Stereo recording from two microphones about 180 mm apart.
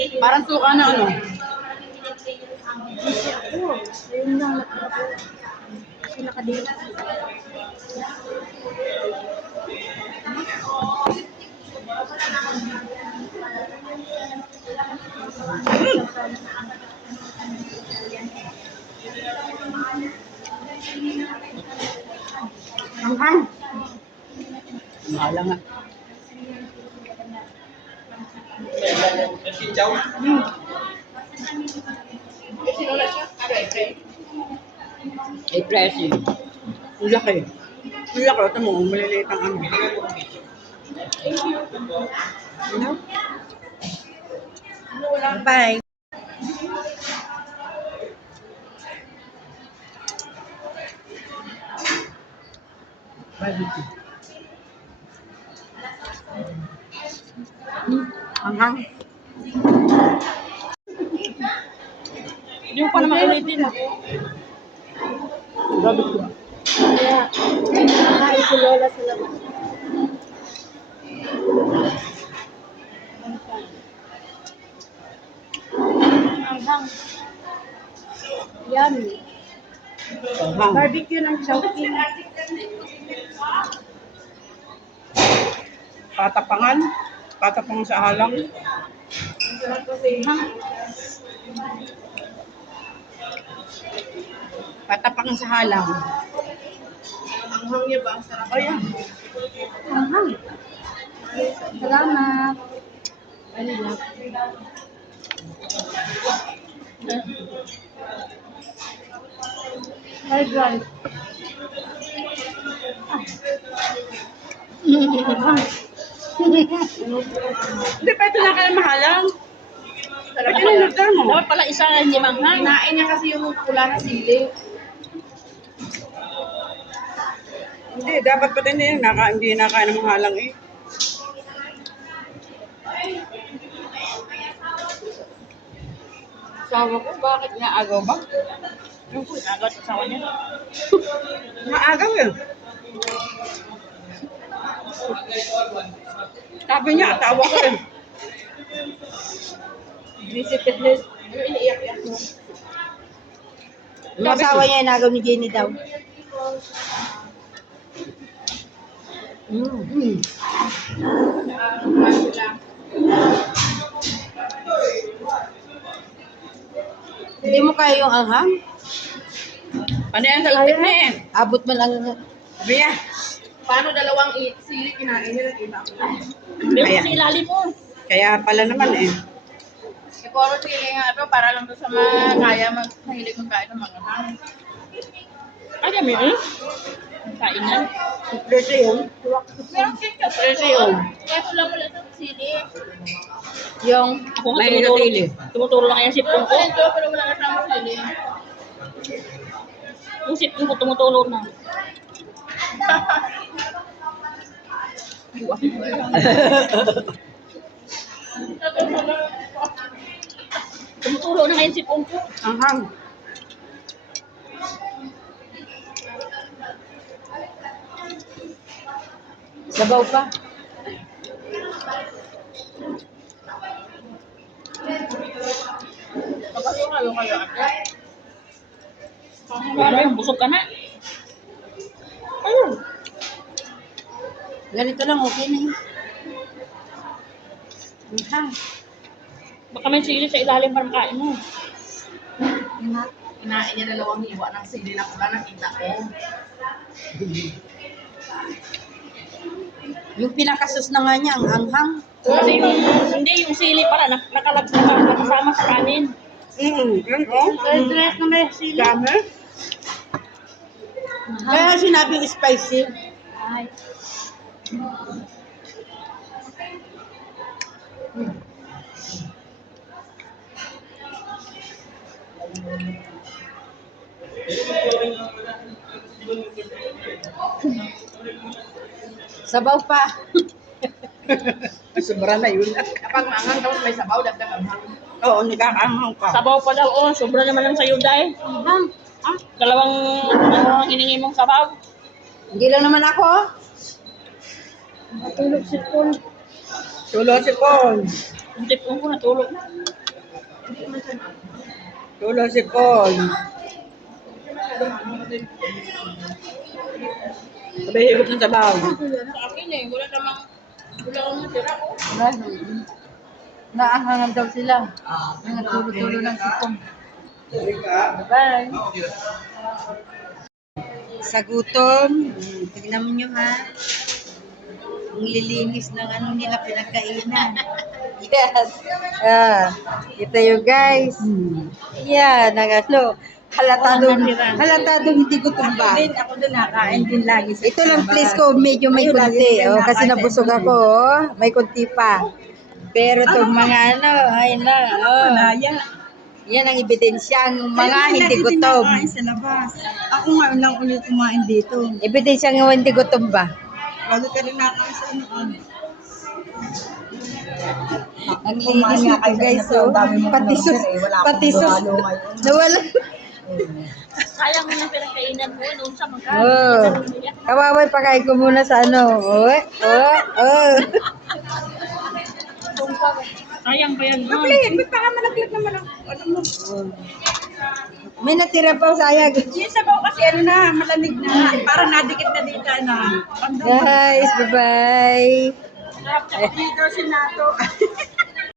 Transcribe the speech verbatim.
Parang suka na ano. Kasi ako, ayun lang ako. Kasi nakadate. Anghang. Mahala nga. Sinjaw? Hmm. Sinula siya? Ay, pressing. Ang laki. Ang laki. Ito mo, maliliit ang ano. Bye. Barbecue. Hmm. Anghang. Hindi mo pa naman ulitin. Barbecue. Kaya, nakain si Lola sa labas. Anghang. Yummy. Anghang. Barbecue ng Chowking. Patapangan. Patapangan sa halang. Patapangan sa halang. Anghang niya ba? Ang sarap. Oh, yan. Anghang. Salamat. Ano lang? Hi, guys. Hindi pa ito na kaya mahalang. Sarap ka na mo. Dapat pala isa na hindi manghang. Nain niya kasi yung pula na sili. Hindi, dapat pati hindi yung naka, hindi nakain ng mahalang eh. Sawa ko, bakit naagaw ba? Yung po, naagaw sa sawa niya. Naagaw eh. Sabi niya, tawa ko rin. Visited list. Yung iniiyak-iyak mo. Yung asawa niya, nagaw ni Jenny daw. Mm. Mm. Hindi mo kaya yung anghang? Ano yan? Talapit na yan. Abot mo lang. Sabi niya. Paano dalawang sili kinain nila? Hindi mo kasi ilalim mo. Kaya pala naman eh. Siguro sili nga ito para lang sa mga kaya mahilig magkain ng mga hang. Kaya mo yun? Kainan? Prese yun. Meron kaya prese yun. Kaya ito lang wala itong sili. Yung may sili. Tumuturo lang kaya sipong ko. Ito pero wala na siyang sili. Yung sipong ko tumuturo na. Hahaha. Tumutulo na ngayon si Pongko. Ahang. Sabaw pa. Kapag kayo kayo ate. Parang busog ka na. Ayun. Ganito lang, okay na yun. Ahang. Baka may sili sa ilalim para makain mo. Ina, inain niya dalawang hiwa ng sili na pula, nakita ko. Yung pinakasus na nga niya, ang anghang. Kasi yung, hindi, yung sili pala, nak nakalags na nakasama sa kanin. Mm, yun o. Dress na may sili. Dami. Kaya sinabing spicy. Ay. Hmm. Sabaw pa. Sobra na yun. Kapag maangang tapos may sabaw, dagdag anghang. Oo, nagkakanghang pa. Sabaw pa daw, oh. Sobra naman lang sa'yo dahil. Anghang. Ah? Dalawang ano, hiningi mong sabaw. Hindi lang naman ako. Natulog si Paul. Tulog si Paul. Hindi po ko natulog na. Tulog si Paul. Sabay higop ng sabaw. Sa akin eh, wala namang, wala akong natira ko. Wala. Naanghangam daw sila. Nangatulog-tulog ng sipong. Bye-bye. Sa gutom, tignan mo nyo ha. Ang lilinis ng ano nila, pinagkainan. Yes. Ah, ito yung guys. Yan, ang ano. Halatado, halatado hindi gutom ba? Ako din nakain din lagi. Ito lang place ko, medyo may kunti. Oh, kasi nabusog ako, oh. May kunti pa. Pero itong mga ano, ay na, oh. Yan ang ebidensya ng mga hindi gutom. Sa labas. Ako nga lang ulit kumain dito. Ebidensya ng hindi gutom ba? Bago ka rin nakain sa ano. Ang linis nito guys, oh. Pati sus, pati sus. Nawala. Sayang mo na pinagkainan mo noon sa mga. Oh. Kawaway, pakain ko muna sa ano. Oh, oh, oh. Sayang pa yan. Mablihin, may baka malaglag naman ang ano mo. May natira pa sayang. Yung sabaw kasi ano na, malamig na. Parang nadikit na dito na. Guys, bye-bye. Sarap sa dito si Nato.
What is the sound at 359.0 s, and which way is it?
A woman's voice, 25° right (ahead or behind).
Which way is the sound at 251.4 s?
15° left (ahead or behind).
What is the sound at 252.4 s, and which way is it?
A woman's voice, 25° left (ahead or behind).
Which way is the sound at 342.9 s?
35° right (ahead or behind).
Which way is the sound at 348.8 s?
35° right (ahead or behind).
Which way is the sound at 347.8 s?
5° right (ahead or behind).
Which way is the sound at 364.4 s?
20° left (ahead or behind).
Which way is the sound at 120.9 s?
20° left (ahead or behind).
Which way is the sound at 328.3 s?
20° right (ahead or behind).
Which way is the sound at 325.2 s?
40° right (ahead or behind).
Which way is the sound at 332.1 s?
10° right (ahead or behind).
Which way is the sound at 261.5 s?
20° left (ahead or behind).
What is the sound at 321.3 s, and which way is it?
A woman's voice, 30° right (ahead or behind).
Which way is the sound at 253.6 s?
30° left (ahead or behind).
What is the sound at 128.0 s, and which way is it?
A man's voice, 10° left (ahead or behind).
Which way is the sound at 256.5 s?
10° left (ahead or behind).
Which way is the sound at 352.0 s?
5° left (ahead or behind).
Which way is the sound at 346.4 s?
25° right (ahead or behind).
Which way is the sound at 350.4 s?
15° right (ahead or behind).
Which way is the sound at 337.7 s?
25° right (ahead or behind).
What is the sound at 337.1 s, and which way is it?
A woman's voice, 10° left (ahead or behind).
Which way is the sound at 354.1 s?
35° right (ahead or behind).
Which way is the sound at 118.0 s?
15° left (ahead or behind).